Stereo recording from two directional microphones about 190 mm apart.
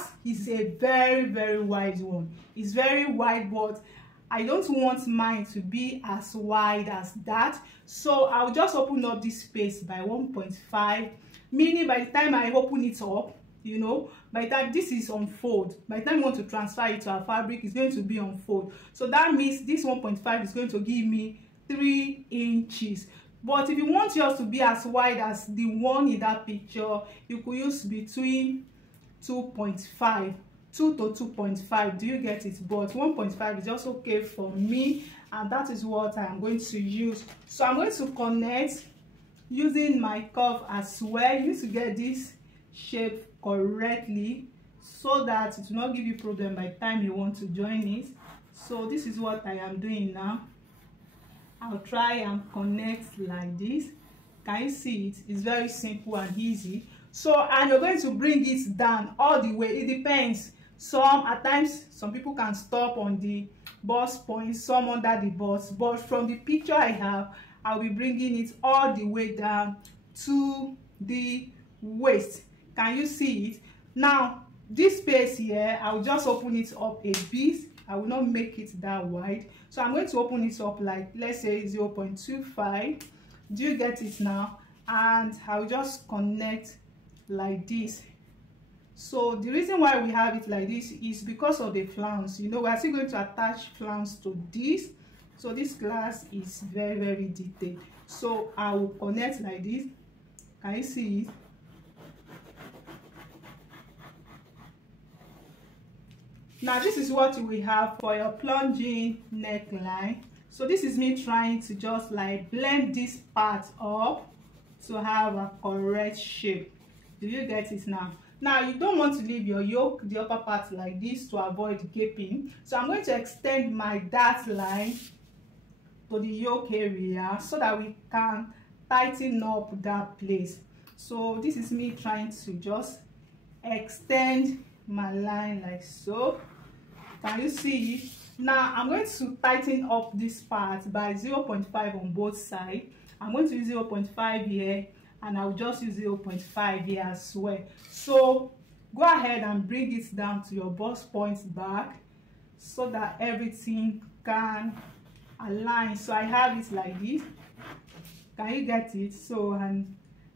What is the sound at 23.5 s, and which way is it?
Speech, 15° left (ahead or behind).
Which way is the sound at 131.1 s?
15° left (ahead or behind).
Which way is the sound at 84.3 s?
20° left (ahead or behind).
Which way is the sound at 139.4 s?
15° left (ahead or behind).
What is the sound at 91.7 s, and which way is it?
Speech, 20° left (ahead or behind).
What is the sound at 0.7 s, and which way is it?
A woman's voice, 20° left (ahead or behind).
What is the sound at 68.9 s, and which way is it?
Speech, 20° left (ahead or behind).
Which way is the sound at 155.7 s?
15° left (ahead or behind).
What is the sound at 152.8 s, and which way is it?
Speech, 15° left (ahead or behind).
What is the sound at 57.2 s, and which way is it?
Speech, 20° left (ahead or behind).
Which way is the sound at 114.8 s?
10° left (ahead or behind).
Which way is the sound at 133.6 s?
15° left (ahead or behind).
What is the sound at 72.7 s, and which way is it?
A woman's voice, 20° left (ahead or behind).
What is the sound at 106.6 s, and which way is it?
Speech, 20° left (ahead or behind).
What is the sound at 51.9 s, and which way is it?
Speech, 10° left (ahead or behind).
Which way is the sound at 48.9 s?
15° left (ahead or behind).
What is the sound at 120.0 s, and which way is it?
A woman's voice, 20° left (ahead or behind).